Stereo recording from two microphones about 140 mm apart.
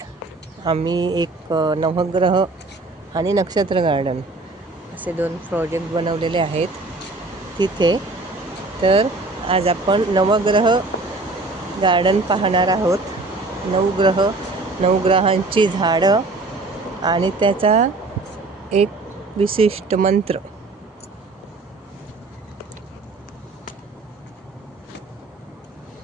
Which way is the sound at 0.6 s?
35° right (ahead or behind).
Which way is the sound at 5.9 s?
35° right (ahead or behind).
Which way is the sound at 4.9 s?
10° right (ahead or behind).